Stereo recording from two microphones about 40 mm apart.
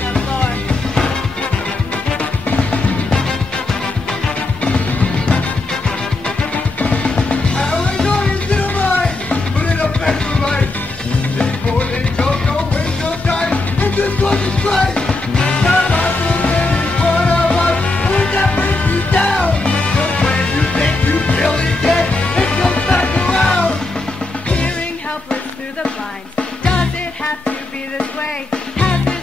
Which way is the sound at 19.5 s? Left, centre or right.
Left.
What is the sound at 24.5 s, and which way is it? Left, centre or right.
Music, left.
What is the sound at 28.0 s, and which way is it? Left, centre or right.
Music, left.